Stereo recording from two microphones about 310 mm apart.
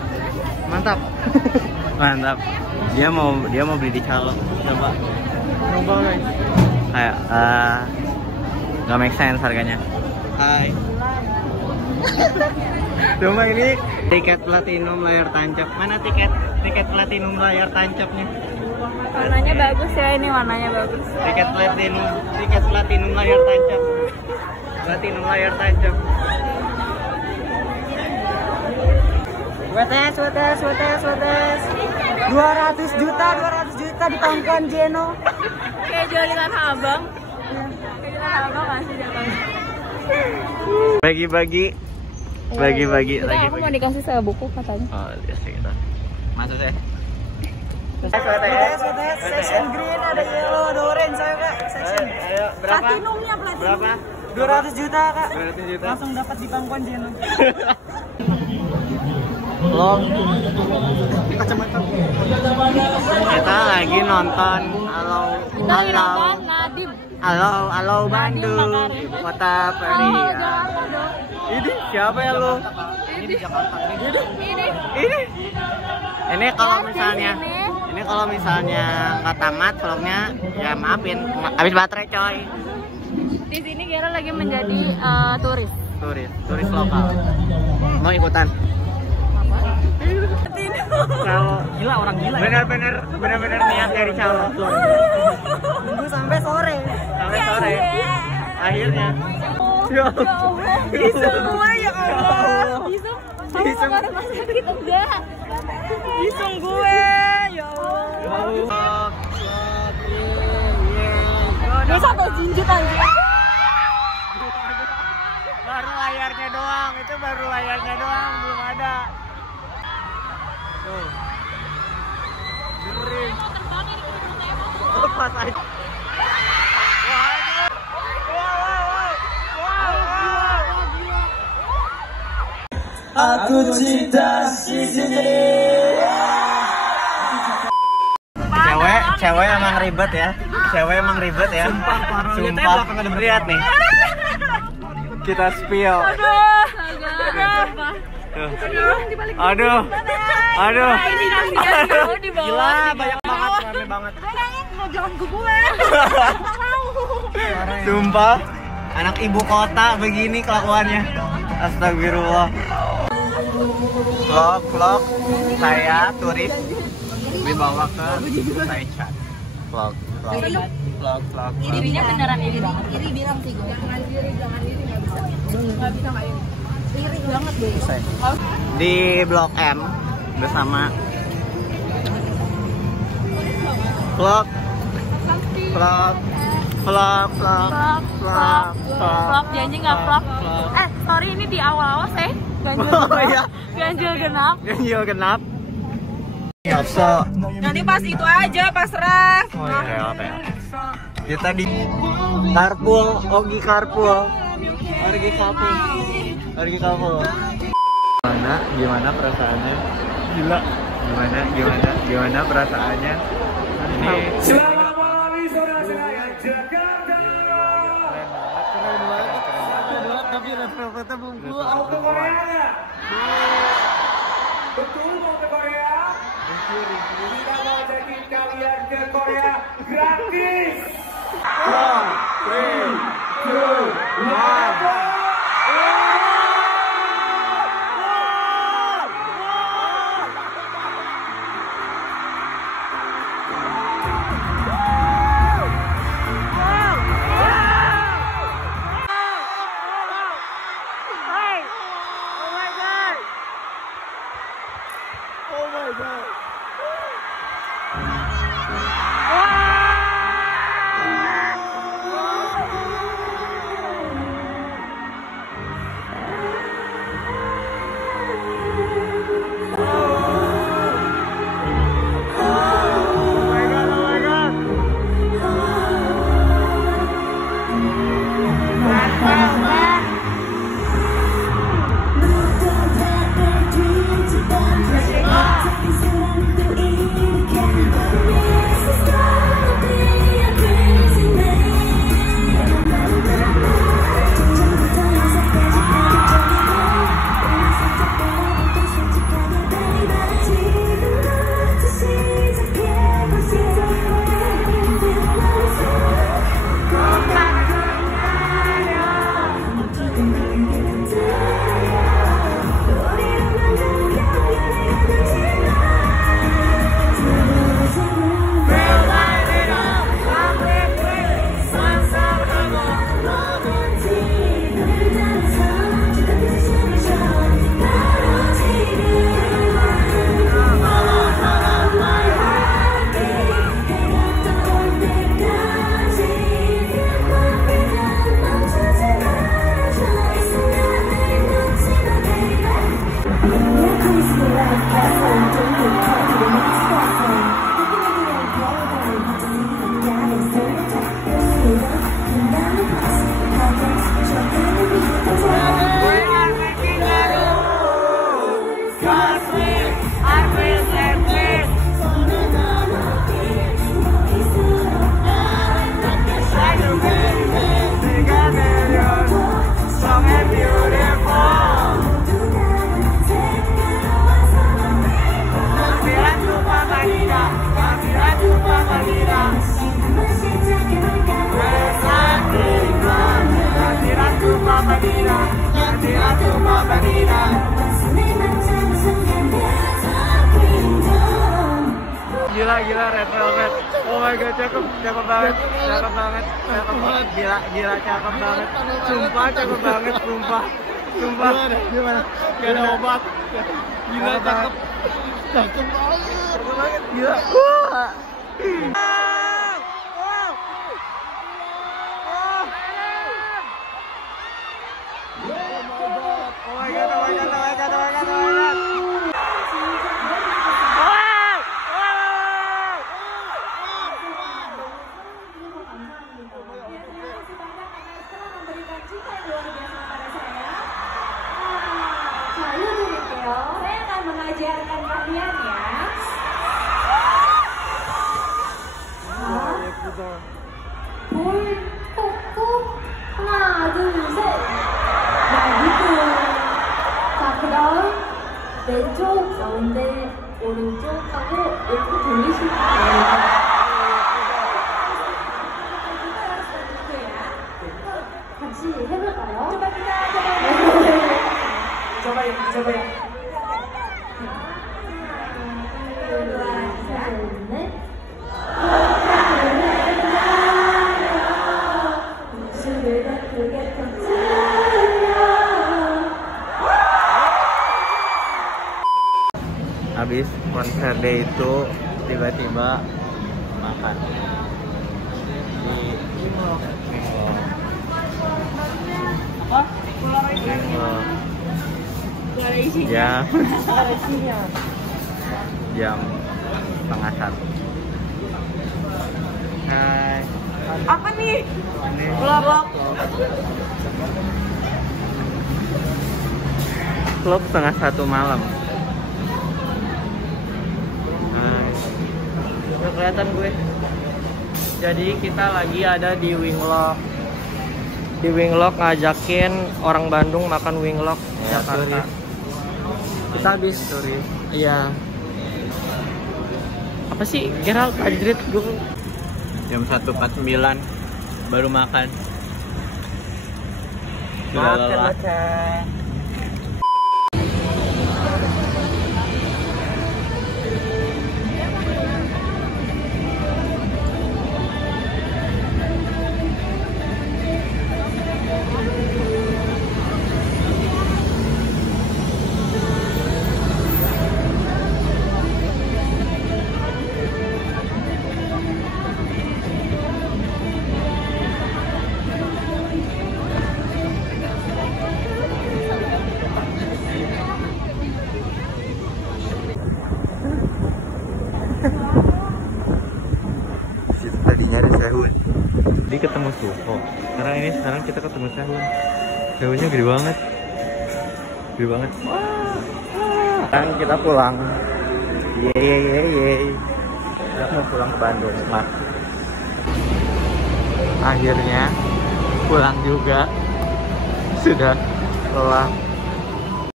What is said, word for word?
Mantap. Mantap. Dia mau dia mau beli di Calo. Coba. Coba guys. Kayak uh, gak make sense harganya. Hai. Cuma ini tiket platinum layar tancap. Mana tiket tiket platinum layar tancapnya? Warnanya bagus ya, ini warnanya bagus. Tiket platinum, tiket platinum layar tancap. Platinum layar tancap. Wetes, wetes, wetes, wetes. dua ratus juta, dua ratus juta di pangkuan Jeno. Kayak jual di Tanah Abang. Ya. Kayak di Tanah Abang masih jatuhnya. Bagi-bagi. Bagi-bagi lagi. Aku mau dikasih sebuku katanya. Oh, iya sih kita. Masuk deh. Wetes, wetes. Section green, ada yellow, ada orange saya Kak. Section. Ayo, berapa? Platinumnya platinum. Berapa? dua ratus juta Kak. dua ratus juta. Langsung dapat di pangkuan Jeno. Long kacamata. Kita lagi nonton Halo Halo Halo Halo Bandung Kota Pria. Ini siapa ya lo? Ini di Jakarta. Ini ini ini kalau misalnya ini kalau misalnya nggak tamat vlognya ya maafin, habis baterai coy. Di sini Gera lagi menjadi uh, turis. Turis, turis lokal. Mau ikutan? Kalau gila orang gila. Bener-bener ya? Bener-bener niat dari Calo. Tunggu sampai sore. Sampai sore. Yeah, yeah. Akhirnya. Ya Allah. Bisa semua ya Allah. Bisa. Bisa ada masa sakit enggak? Bisa gue. Ya Allah. Gue satu jinjit aja. Baru layarnya doang, itu baru layarnya doang, belum ada. Tuh. Gering. Lepas aja. Aku cinta di sini. Cewek, cewek emang ribet ya. Cewek emang ribet ya. Sumpah, Sumpah. Lihat nih. Kita spill. Aduh. Aduh. Aduh. Aduh. Gila, banyak banget, rame banget. Jangan ke gue. Sumpah. Anak ibu kota begini kelakuannya. Astagfirullah. Vlog-vlog saya turis dibawa ke Taichan. Vlog, vlog, vlog, vlog. Iri-irinya beneran iri banget. Iri bilang sih gue. Jangan iri, jangan iri, nggak bisa. Nggak bisa nggak iri. Iri banget deh. Di Blok M bersama vlog, vlog, vlog, vlog, vlog, vlog. Janji nggak vlog. Eh, sorry ini di awal-awal saya ganjil genap. Oh iya. Ganjil genap. Ganjil genap. So, nanti pas itu aja pas ref. Oh iya, oke. Kita di carpool, Ogi carpool. Ogi carpool. Ogi carpool. Gimana? Gimana perasaannya? Gila. Gimana? Gimana? Gimana perasaannya? Ini selamat malam saudara Jakarta. Keren banget. Keren banget tapi level-levelnya belum keluar. Mau ke Korea? Betul mau ke Korea? Kita mau ajakin kalian ke Korea gratis. One, three, two, one. Gila gila red velvet. Oh my god, cakep, cakep banget, cakep banget, cakep banget, gila gila cakep banget. Sumpah cakep banget, sumpah, sumpah. Gimana? Gak ada obat. Gila cakep, cakep banget, cakep banget, gila. Oh my god, oh my god, oh my god, oh my god, oh my god. Saya akan mengajarkan kalian ya. 볼 꽂고 하나 둘 셋. 야 gitu. 자 그럼 왼쪽 가운데 오른쪽 하고 이렇게 돌리시면 돼요. 같이 해볼까요? cobain, cobain. Habis konser day itu tiba-tiba makan di Ringo. Apa? Ringo. Ya. Jam setengah satu. Hai. Apa nih? Ini. Vlog. Vlog setengah satu malam. Udah kelihatan gue. Jadi kita lagi ada di Winglock. Di Winglock ngajakin orang Bandung makan Winglock ya, Jakarta. Kita habis turis. Iya. Apa sih Gerald Madrid gue? Jam satu empat puluh sembilan baru makan. Sudah lelah. Tadinya ada Sehun, jadi ketemu Suho. Karena ini sekarang kita ketemu Sehun. Sehunnya gede banget, gede banget. Sekarang kita pulang. Yeay yeay yeay. Kita mau pulang ke Bandung, Mak. Akhirnya pulang juga. Sudah lelah.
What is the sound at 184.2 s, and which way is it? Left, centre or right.
Speech, centre.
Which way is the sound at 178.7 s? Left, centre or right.
Centre.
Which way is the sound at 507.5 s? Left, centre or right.
Centre.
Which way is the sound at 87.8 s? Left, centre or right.
Left.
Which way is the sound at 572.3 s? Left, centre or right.
Centre.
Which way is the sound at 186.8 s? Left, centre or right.
Centre.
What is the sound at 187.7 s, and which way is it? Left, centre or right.
Speech, centre.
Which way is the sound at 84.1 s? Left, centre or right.
Centre.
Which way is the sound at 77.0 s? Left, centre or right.
Centre.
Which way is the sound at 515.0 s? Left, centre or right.
Centre.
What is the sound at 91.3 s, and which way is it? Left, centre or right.
Speech, centre.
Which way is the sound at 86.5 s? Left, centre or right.
Centre.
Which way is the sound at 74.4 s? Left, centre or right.
Right.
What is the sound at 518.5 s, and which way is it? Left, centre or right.
Speech, centre.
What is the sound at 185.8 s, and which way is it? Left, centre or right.
Speech, centre.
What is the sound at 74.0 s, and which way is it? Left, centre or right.
Speech, centre.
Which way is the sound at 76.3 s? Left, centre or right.
Centre.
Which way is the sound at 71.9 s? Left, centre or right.
Centre.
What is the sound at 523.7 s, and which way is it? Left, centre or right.
Speech, centre.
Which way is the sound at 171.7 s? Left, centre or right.
Centre.